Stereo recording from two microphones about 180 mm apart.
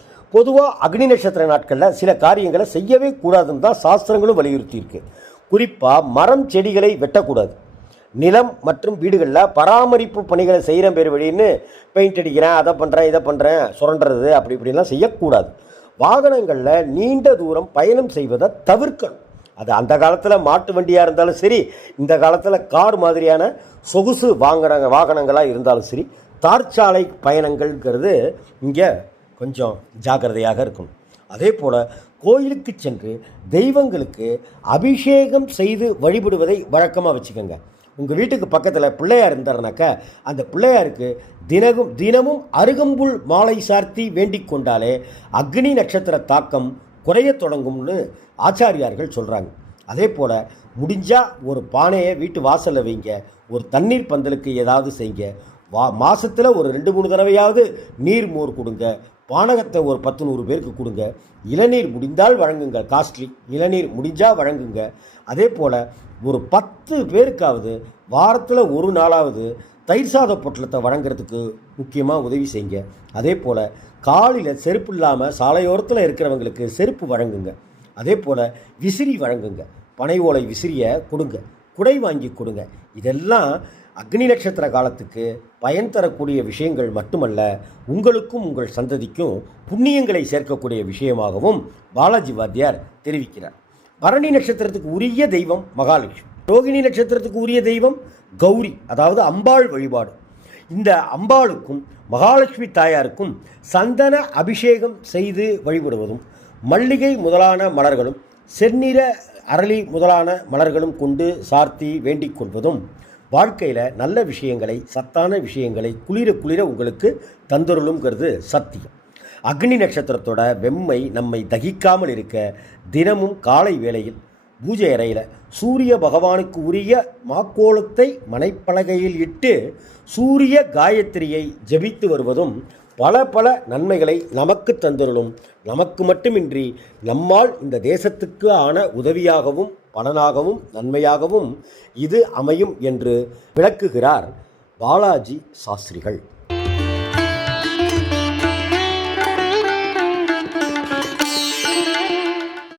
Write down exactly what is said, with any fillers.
பொதுவாக அக்னி நட்சத்திர நாட்களில் சில காரியங்களை செய்யவே கூடாதுன்னு தான் சாஸ்திரங்களும் வலியுறுத்தியிருக்கு. குறிப்பாக மரம் செடிகளை வெட்டக்கூடாது. நிலம் மற்றும் வீடுகளில் பராமரிப்பு பணிகளை செய்கிற பேர் வழின்னு பெயிண்ட் அடிக்கிறேன், அதை பண்ணுறேன், இதை பண்ணுறேன், சுரண்டுறது அப்படி இப்படிலாம் செய்யக்கூடாது. வாகனங்களில் நீண்ட தூரம் பயணம் செய்வதை தவிர்க்கணும். அது அந்த காலத்தில் மாட்டு வண்டியாக இருந்தாலும் சரி, இந்த காலத்தில் கார் மாதிரியான சொகுசு வாகன வாகனங்களாக இருந்தாலும் சரி, தார்ச்சாலை பயணங்கள்ங்கிறது இங்கே கொஞ்சம் ஜாக்கிரதையாக இருக்கணும். அதே போல் கோயிலுக்கு சென்று தெய்வங்களுக்கு அபிஷேகம் செய்து வழிபடுவதை வழக்கமாக வச்சுக்கோங்க. உங்கள் வீட்டுக்கு பக்கத்தில் பிள்ளையார் இருந்தாருனாக்கா அந்த பிள்ளையாருக்கு தினமும் தினமும் அருகம்புல் மாலை சார்த்தி வேண்டிக் கொண்டாலே அக்னி நட்சத்திர தாக்கம் குறைய தொடங்கும்னு ஆச்சாரியார்கள் சொல்கிறாங்க. அதே போல் முடிஞ்சால் ஒரு பானையை வீட்டு வாசலில் வைங்க, ஒரு தண்ணீர் பந்தலுக்கு ஏதாவது செய்யுங்க, வா மாதத்தில் ஒரு ரெண்டு மூணு தடவையாவது நீர் மோர் கொடுங்க, பானகத்தை ஒரு பத்து நூறு பேருக்கு கொடுங்க, இளநீர் முடிந்தால் வழங்குங்க, காஸ்ட்லி இளநீர் முடிஞ்சால் வழங்குங்க. அதே போல் ஒரு பத்து பேருக்காவது வாரத்தில் ஒரு நாளாவது தயிர் சாத பொட்டலத்தை வழங்குறதுக்கு முக்கியமாக உதவி செய்யுங்க. அதே போல் காலில் செருப்பு இல்லாமல் சாலையோரத்தில் இருக்கிறவங்களுக்கு செருப்பு வழங்குங்க. அதே போல் விசிறி வழங்குங்க, பனை ஓலை விசிறியை கொடுங்க, குடை வாங்கி கொடுங்க. இதெல்லாம் அக்னி நட்சத்திர காலத்துக்கு பயன் தரக்கூடிய விஷயங்கள் மட்டுமல்ல, உங்களுக்கும் உங்கள் சந்ததிக்கும் புண்ணியங்களை சேர்க்கக்கூடிய விஷயமாகவும் பாலாஜி வாத்தியார் தெரிவிக்கிறார். பரணி நட்சத்திரத்துக்கு உரிய தெய்வம் மகாலட்சுமி, ரோகிணி நட்சத்திரத்துக்கு உரிய தெய்வம் கௌரி, அதாவது அம்பாள் வழிபாடு. இந்த அம்பாளுக்கும் மகாலட்சுமி தாயாருக்கும் சந்தன அபிஷேகம் செய்து வழிபடுவதும், மல்லிகை முதலான மலர்களும் செந்நிற அரளி முதலான மலர்களும் கொண்டு சார்த்தி வேண்டிக் கொள்வதும் வாழ்க்கையில் நல்ல விஷயங்களை, சத்தான விஷயங்களை குளிர குளிர உங்களுக்கு தந்தருளுங்கிறது சத்தியம். அக்னி நட்சத்திரத்தோட வெம்மை நம்மை தகிக்காமல் இருக்க தினமும் காலை வேளையில் பூஜை அறையில் சூரிய பகவானுக்கு உரிய மாக்கோலத்தை மனைப்பலகையில் இட்டு சூரிய காயத்ரியை ஜபித்து வருவதும் பல பல நன்மைகளை நமக்கு தந்தருளும். நமக்கு மட்டுமின்றி நம்மால் இந்த தேசத்துக்கு ஆன உதவியாகவும் பலனாகவும் நன்மையாகவும் இது அமையும் என்று விளக்குகிறார் பாலாஜி சாஸ்திரிகள்.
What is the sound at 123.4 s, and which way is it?
Speech, 40° left (ahead or behind).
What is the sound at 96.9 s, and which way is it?
A man's voice, 60° left (ahead or behind).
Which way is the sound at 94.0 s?
45° left (ahead or behind).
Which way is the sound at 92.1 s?
50° left (ahead or behind).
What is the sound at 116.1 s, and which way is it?
Speech, 35° left (ahead or behind).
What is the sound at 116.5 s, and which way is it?
A man's voice, 55° left (ahead or behind).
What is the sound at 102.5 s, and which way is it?
A man's voice, 55° left (ahead or behind).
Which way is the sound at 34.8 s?
45° left (ahead or behind).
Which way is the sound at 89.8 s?
50° left (ahead or behind).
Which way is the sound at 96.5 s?
40° left (ahead or behind).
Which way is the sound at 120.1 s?
35° left (ahead or behind).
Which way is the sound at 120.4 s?
50° left (ahead or behind).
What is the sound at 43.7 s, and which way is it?
A man's voice, 50° left (ahead or behind).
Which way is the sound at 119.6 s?
40° left (ahead or behind).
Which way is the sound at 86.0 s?
25° left (ahead or behind).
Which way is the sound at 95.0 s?
50° left (ahead or behind).